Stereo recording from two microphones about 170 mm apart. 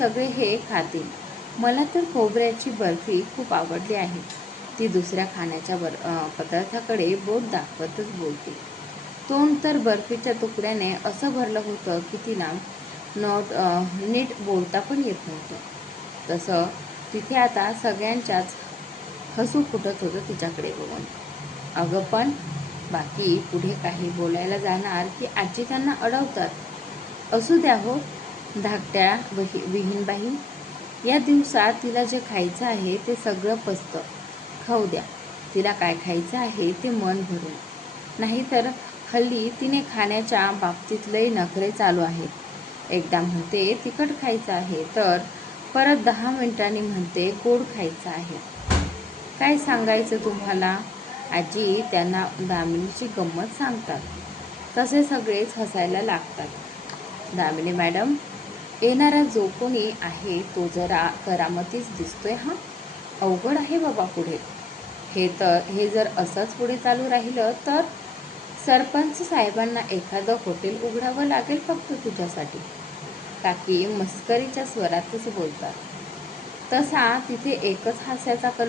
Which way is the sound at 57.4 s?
15° right (ahead or behind).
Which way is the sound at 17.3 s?
15° right (ahead or behind).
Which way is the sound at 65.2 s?
15° right (ahead or behind).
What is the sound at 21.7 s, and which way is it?
A woman's voice, 15° right (ahead or behind).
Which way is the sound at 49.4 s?
15° right (ahead or behind).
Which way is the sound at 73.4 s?
15° right (ahead or behind).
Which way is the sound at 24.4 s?
10° right (ahead or behind).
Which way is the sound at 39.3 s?
15° right (ahead or behind).